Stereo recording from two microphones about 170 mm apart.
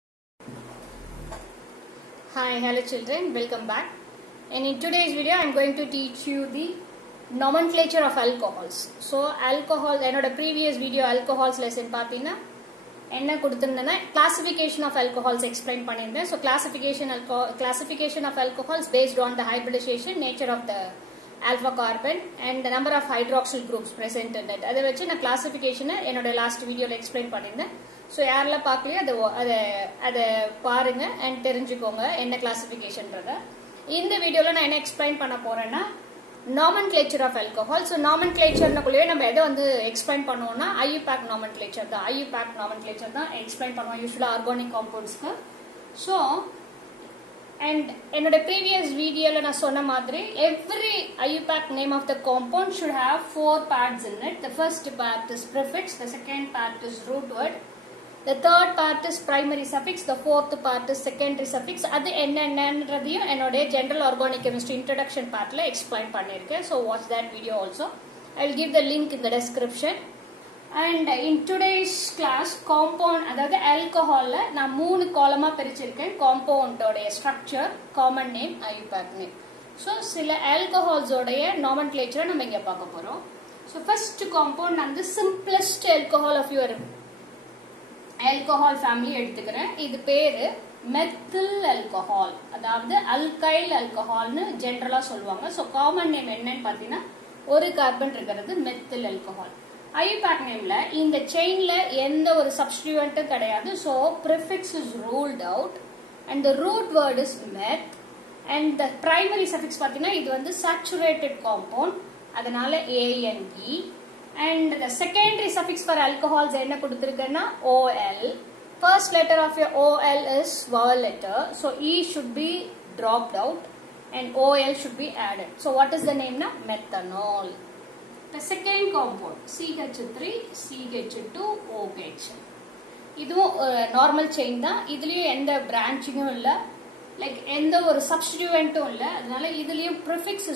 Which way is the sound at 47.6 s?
25° right (ahead or behind).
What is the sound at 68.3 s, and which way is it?
A woman's voice, 25° right (ahead or behind).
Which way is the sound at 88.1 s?
20° right (ahead or behind).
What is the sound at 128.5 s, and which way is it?
A woman's voice, 25° right (ahead or behind).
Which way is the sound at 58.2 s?
25° right (ahead or behind).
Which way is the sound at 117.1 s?
15° right (ahead or behind).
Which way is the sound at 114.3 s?
15° right (ahead or behind).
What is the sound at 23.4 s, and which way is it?
A woman's voice, 20° right (ahead or behind).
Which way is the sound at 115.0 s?
25° right (ahead or behind).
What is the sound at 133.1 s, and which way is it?
A woman's voice, 25° right (ahead or behind).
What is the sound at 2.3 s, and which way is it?
A woman's voice, 20° right (ahead or behind).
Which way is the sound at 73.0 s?
25° right (ahead or behind).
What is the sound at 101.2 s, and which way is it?
A woman's voice, 30° right (ahead or behind).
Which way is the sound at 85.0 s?
30° right (ahead or behind).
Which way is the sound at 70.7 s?
20° right (ahead or behind).